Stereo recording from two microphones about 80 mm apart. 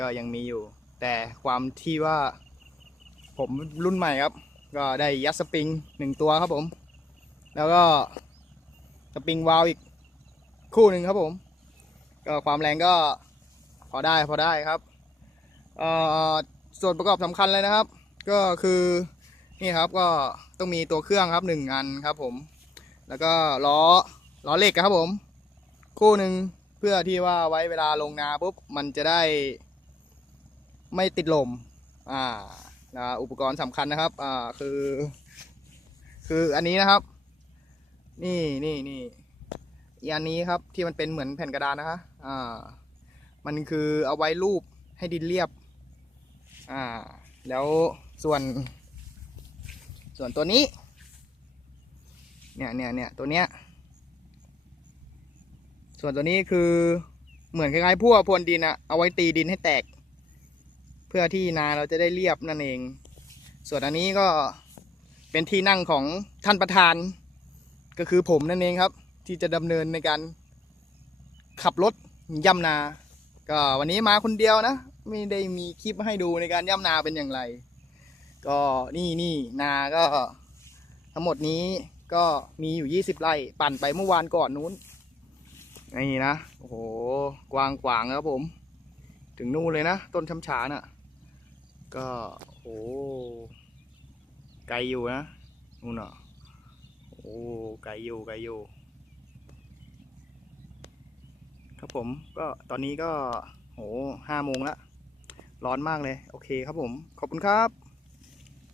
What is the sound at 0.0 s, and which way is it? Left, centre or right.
Speech, left.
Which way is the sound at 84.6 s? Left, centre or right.
Left.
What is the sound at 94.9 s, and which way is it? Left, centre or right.
Speech, left.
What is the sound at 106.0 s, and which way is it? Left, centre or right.
A man's voice, left.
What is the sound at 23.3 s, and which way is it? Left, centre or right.
Speech, left.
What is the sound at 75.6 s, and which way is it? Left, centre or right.
Speech, left.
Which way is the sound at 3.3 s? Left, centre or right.
Centre.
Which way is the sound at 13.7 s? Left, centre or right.
Left.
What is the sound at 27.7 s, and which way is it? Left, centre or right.
Speech, left.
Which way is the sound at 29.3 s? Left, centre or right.
Left.